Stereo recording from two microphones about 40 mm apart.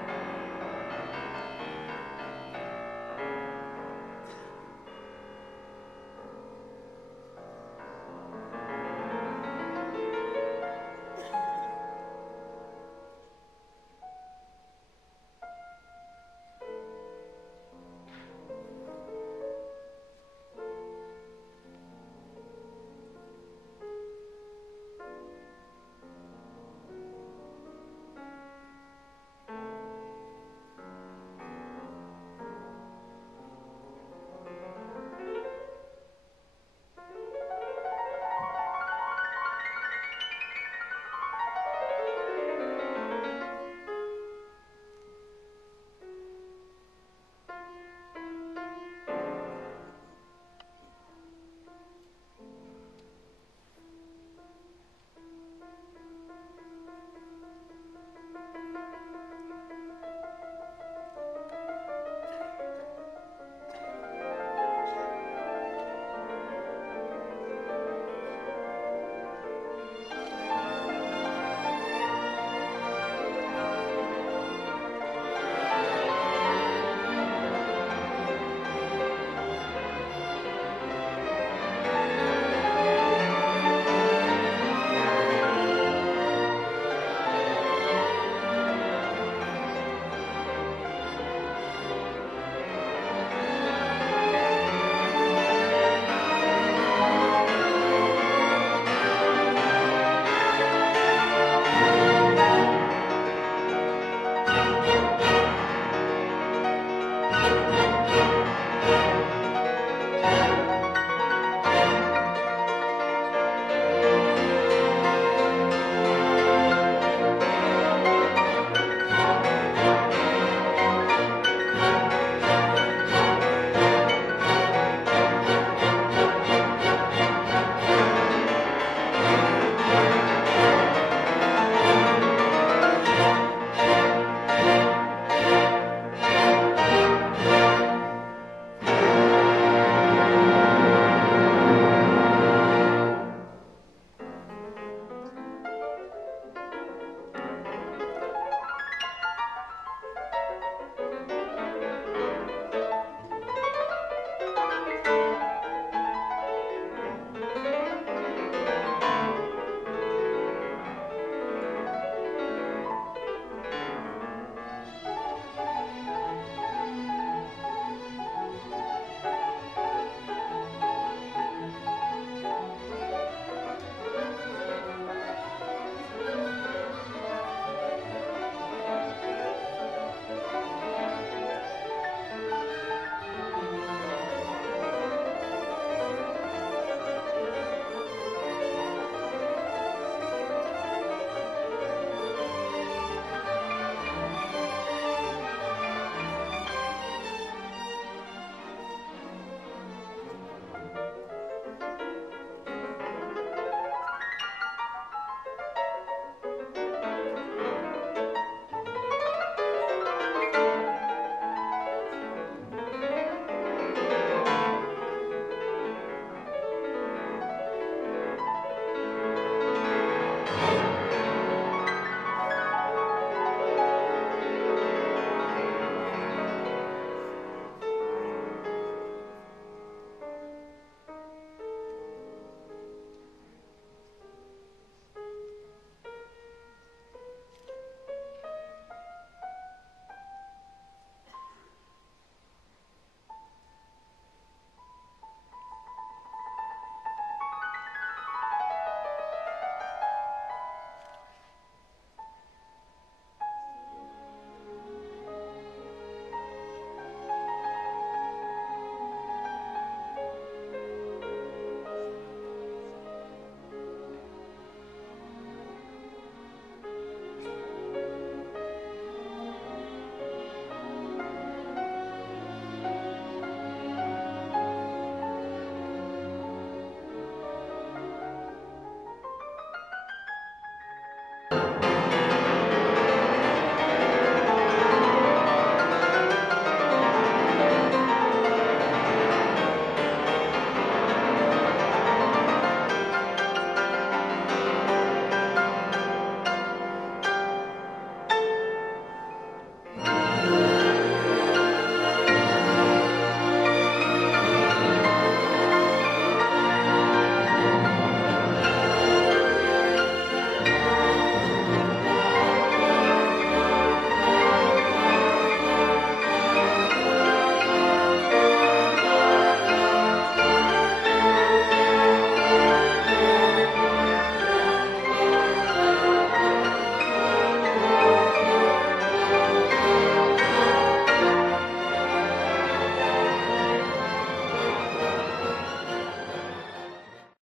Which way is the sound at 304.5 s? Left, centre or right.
Centre.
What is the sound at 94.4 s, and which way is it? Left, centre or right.
Music, centre.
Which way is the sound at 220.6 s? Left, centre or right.
Centre.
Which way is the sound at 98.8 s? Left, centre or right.
Centre.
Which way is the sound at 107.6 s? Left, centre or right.
Right.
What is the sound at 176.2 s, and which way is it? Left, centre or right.
Music, centre.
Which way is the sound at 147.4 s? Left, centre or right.
Centre.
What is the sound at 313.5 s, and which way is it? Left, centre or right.
Music, right.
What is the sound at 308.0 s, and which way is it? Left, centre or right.
Music, right.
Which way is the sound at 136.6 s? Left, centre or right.
Centre.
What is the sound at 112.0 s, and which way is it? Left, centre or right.
Music, centre.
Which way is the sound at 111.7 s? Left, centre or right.
Centre.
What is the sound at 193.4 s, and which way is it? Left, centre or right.
Music, centre.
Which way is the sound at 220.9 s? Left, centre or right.
Centre.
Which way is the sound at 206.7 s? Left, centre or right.
Centre.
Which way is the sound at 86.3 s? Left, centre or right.
Right.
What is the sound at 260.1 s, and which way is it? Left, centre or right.
Music, centre.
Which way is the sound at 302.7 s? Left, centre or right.
Right.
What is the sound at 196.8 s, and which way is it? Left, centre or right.
Music, right.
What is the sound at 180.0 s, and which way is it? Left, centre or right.
Music, centre.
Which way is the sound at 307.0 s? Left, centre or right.
Right.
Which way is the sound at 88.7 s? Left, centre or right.
Centre.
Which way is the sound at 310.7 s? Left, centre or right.
Centre.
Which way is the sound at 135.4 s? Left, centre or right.
Centre.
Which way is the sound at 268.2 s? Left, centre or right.
Centre.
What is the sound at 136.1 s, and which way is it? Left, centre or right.
Music, centre.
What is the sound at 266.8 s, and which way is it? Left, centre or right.
Music, centre.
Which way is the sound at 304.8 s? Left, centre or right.
Right.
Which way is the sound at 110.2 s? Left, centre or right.
Centre.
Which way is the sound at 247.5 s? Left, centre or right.
Centre.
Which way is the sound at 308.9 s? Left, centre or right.
Right.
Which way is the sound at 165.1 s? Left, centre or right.
Left.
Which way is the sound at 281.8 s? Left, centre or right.
Centre.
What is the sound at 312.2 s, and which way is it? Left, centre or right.
Music, centre.